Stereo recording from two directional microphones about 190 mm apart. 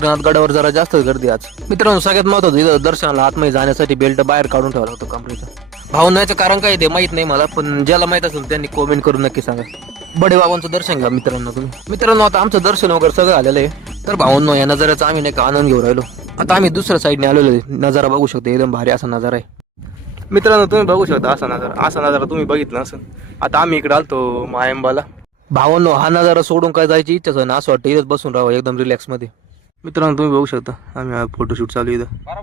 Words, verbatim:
गडावर जरा जास्त गर्दी आज मित्रांनो. सगळ्यात महत्वाचं इथं दर्शनाला आतमध्ये जाण्यासाठी बेल्ट बाहेर काढून ठेवला होता कंपनीचा. भावनाचं कारण काय ते माहित नाही मला, पण ज्याला माहित असेल त्यांनी कमेंट करून नक्की सांगा. बडे बाबांचं दर्शन घ्या मित्रांनो तुम्ही. मित्रांनो आता आमचं दर्शन वगैरे सगळं आलेलं आहे. तर भावांनो या नजाऱ्याचा आम्ही नाही का आनंद घेऊन राहिलो. आता आम्ही दुसऱ्या साईडने आलेलो आहे. नजारा बघू शकतो एकदम भारी असा नजारा आहे मित्रांनो. तुम्ही बघू शकता असा नजारा. असा नजारा तुम्ही बघितला असेल. आता आम्ही इकडे आलतो मायंबाला. भावांनो हा नजारा सोडून काय जायची इच्छाच आहे ना. असं वाटतं इथंच बसून राहावं एकदम रिलॅक्स मध्ये. मित्रांनो तुम्ही बघू शकता आम्ही फोटोशूट चालू इथं.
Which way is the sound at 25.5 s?
50° right (ahead or behind).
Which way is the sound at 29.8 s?
10° right (ahead or behind).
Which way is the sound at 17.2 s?
45° right (ahead or behind).